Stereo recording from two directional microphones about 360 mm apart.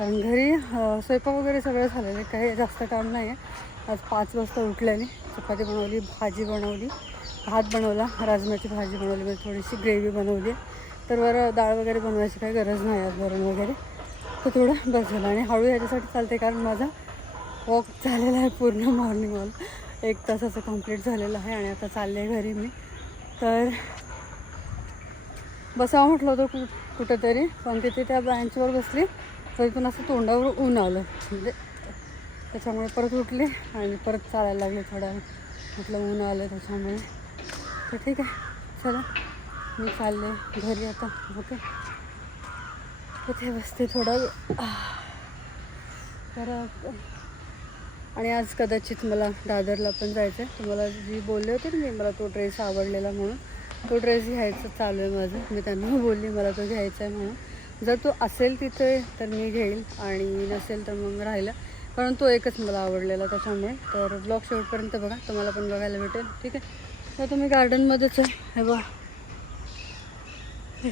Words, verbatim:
घरी स्वयंपाक वगैरे सगळं झालेलं आहे, काही जास्त काम नाही आहे. आज पाच वाजता उठल्याने चपाती बनवली, भाजी बनवली, भात बनवला, राजम्याची भाजी बनवली, म्हणजे थोडीशी ग्रेव्ही बनवली. तर बरं डाळ वगैरे बनवायची काही गरज नाही आज वरण वगैरे, तर थोडं बस झालं. आणि हळू ह्याच्यासाठी चालते कारण माझा वॉक झालेला आहे पूर्ण मॉर्निंग वॉक एक तासाचं कंप्लीट झालेलं आहे आणि आता चालले आहे घरी मी. तर बसावं म्हटलं होतं कु कुठंतरी पण तिथे त्या बेंचवर बसली तरी पण असं तोंडावर ऊन आलं, म्हणजे त्याच्यामुळे परत उठले आणि परत चालायला लागले. थोडा म्हटलं ऊन आलं त्याच्यामुळे. तर ठीक आहे, चला मी चालले घरी आता. ओके, तिथे बसते थोडं. तर आणि आज कदाचित मला दादरला पण जायचं आहे. तुम्हाला जी बोलले होते ना मी, मला तो ड्रेस आवडलेला म्हणून तो ड्रेस घ्यायचं चालू आहे माझं. मी त्यांना बोलली मला तो घ्यायचा आहे म्हणून. जर तो असेल तिथे तर मी घेईल आणि नसेल तर मग राहिला, कारण तो एकच मला आवडलेला त्याच्यामुळे. तर ब्लॉग शेवटपर्यंत बघा, तुम्हाला पण बघायला भेटेल. ठीक आहे, तर तुम्ही गार्डनमध्येच आहे. हे बघा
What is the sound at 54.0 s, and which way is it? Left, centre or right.
Speech, centre.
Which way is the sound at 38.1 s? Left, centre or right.
Centre.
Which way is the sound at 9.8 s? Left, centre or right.
Centre.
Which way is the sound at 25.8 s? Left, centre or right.
Centre.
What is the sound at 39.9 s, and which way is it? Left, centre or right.
Speech, centre.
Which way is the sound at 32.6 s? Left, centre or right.
Centre.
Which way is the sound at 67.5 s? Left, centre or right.
Centre.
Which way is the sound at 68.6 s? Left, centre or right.
Left.